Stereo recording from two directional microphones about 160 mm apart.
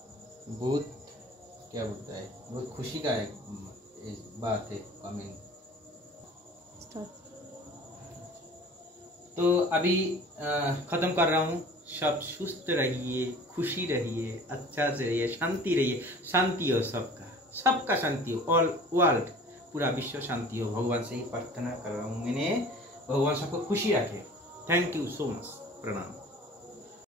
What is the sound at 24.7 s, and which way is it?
Speech, 15° right (ahead or behind).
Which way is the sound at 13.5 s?
10° right (ahead or behind).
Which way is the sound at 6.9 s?
25° right (ahead or behind).